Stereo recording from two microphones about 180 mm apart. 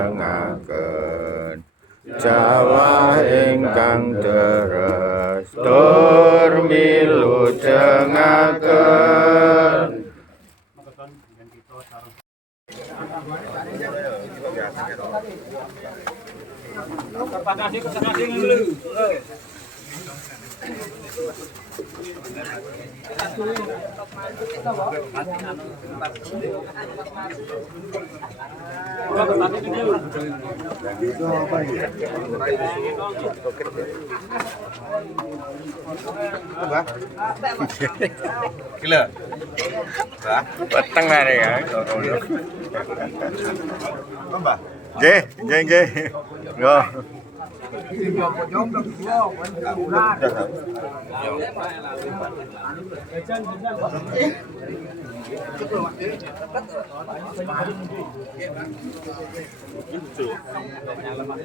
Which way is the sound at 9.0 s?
5° left (ahead or behind).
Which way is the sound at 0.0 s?
20° right (ahead or behind).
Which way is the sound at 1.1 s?
25° right (ahead or behind).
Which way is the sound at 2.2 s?
30° right (ahead or behind).